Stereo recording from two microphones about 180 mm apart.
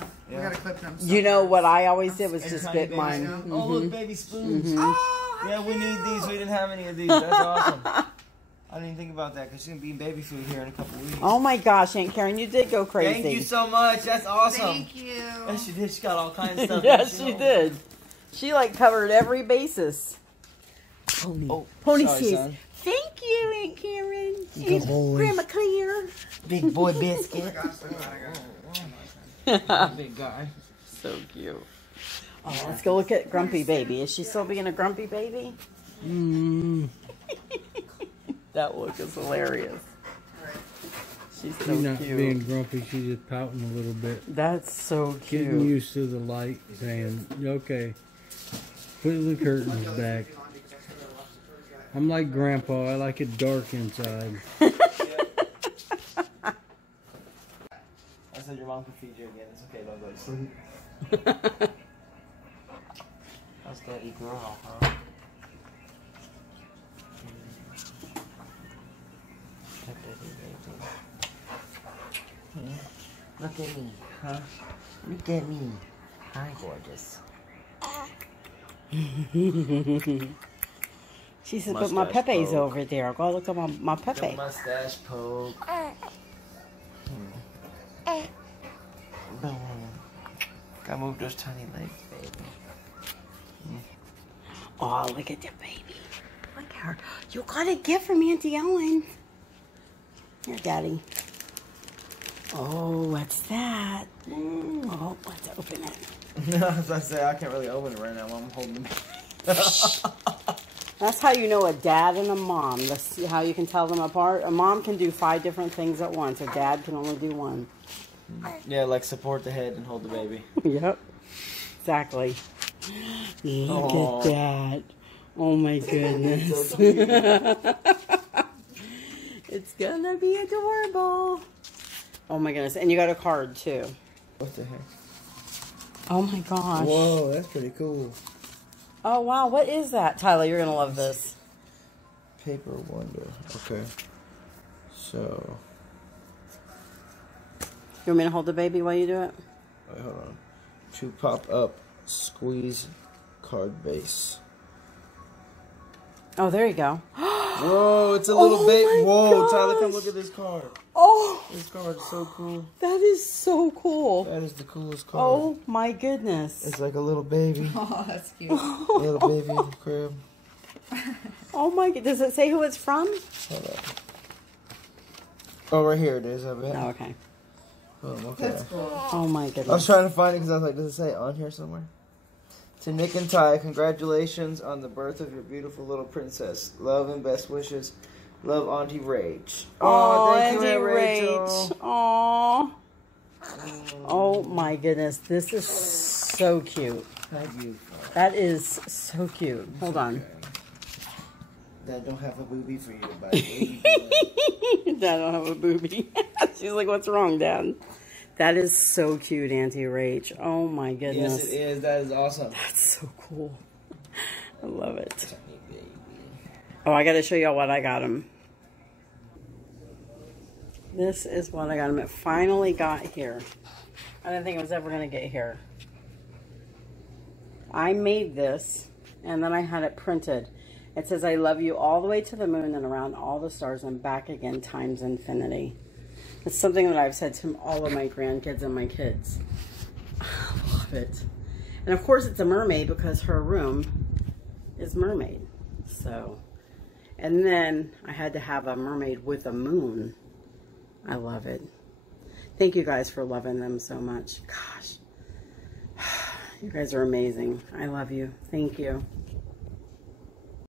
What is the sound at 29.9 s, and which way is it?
Speech, 25° left (ahead or behind).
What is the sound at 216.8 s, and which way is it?
Speech, 5° left (ahead or behind).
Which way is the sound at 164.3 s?
30° left (ahead or behind).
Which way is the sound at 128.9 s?
40° left (ahead or behind).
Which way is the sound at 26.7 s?
25° left (ahead or behind).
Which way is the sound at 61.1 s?
65° left (ahead or behind).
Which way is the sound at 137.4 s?
70° left (ahead or behind).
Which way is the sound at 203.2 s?
5° left (ahead or behind).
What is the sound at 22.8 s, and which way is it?
Speech, centre (ahead or behind).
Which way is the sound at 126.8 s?
60° left (ahead or behind).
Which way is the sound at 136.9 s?
50° left (ahead or behind).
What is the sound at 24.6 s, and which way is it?
Speech, 45° left (ahead or behind).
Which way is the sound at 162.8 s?
25° left (ahead or behind).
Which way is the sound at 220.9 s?
Centre (ahead or behind).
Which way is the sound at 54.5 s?
10° left (ahead or behind).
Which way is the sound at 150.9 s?
35° left (ahead or behind).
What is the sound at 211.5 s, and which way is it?
Speech, 65° left (ahead or behind).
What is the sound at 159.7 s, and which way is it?
Speech, 5° left (ahead or behind).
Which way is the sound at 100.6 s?
15° right (ahead or behind).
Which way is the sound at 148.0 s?
Centre (ahead or behind).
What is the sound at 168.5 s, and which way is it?
Speech, 10° left (ahead or behind).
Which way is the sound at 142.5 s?
50° left (ahead or behind).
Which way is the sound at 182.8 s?
25° left (ahead or behind).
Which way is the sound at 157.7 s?
30° left (ahead or behind).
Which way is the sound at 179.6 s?
25° left (ahead or behind).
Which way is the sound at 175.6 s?
25° left (ahead or behind).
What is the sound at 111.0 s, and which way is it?
Speech, 15° right (ahead or behind).